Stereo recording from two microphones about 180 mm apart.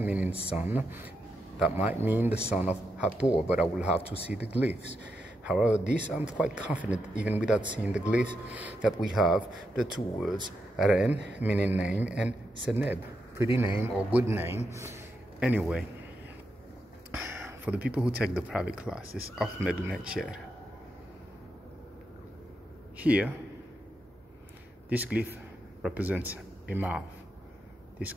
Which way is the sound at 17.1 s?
15° right (ahead or behind).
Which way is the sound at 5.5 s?
5° right (ahead or behind).